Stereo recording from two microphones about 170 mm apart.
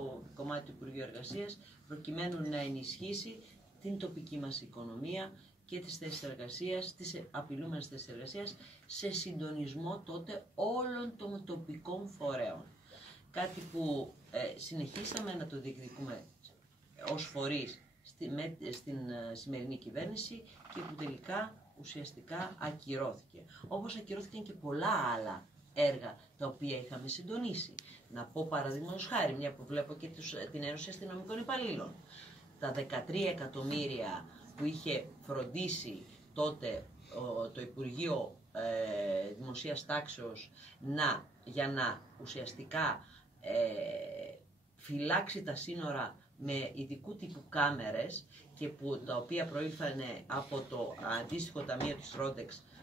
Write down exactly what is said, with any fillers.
Το κομμάτι του Υπουργείου Εργασίας, προκειμένου να ενισχύσει την τοπική μας οικονομία και τις θέσεις εργασίας, τις απειλούμενες θέσεις εργασίας, σε συντονισμό τότε όλων των τοπικών φορέων. Κάτι που ε, συνεχίσαμε να το διεκδικούμε ως φορείς στη, με, στην ε, σημερινή κυβέρνηση και που τελικά ουσιαστικά ακυρώθηκε. Όπως ακυρώθηκαν και πολλά άλλα έργα τα οποία είχαμε συντονίσει. Να πω παραδείγματος χάρη, μια που βλέπω και τους, την Ένωση Αστυνομικών Υπαλλήλων. Τα δεκατρία εκατομμύρια που είχε φροντίσει τότε ο, το Υπουργείο ε, Δημοσίας Τάξεως να, για να ουσιαστικά ε, φυλάξει τα σύνορα με ειδικού τύπου κάμερες και που, τα οποία προήλθαν από το αντίστοιχο ταμείο της Frontex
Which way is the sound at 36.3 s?
5° left (ahead or behind).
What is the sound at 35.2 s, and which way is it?
Speech, 5° left (ahead or behind).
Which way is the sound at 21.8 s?
5° left (ahead or behind).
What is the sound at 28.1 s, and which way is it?
Speech, 10° left (ahead or behind).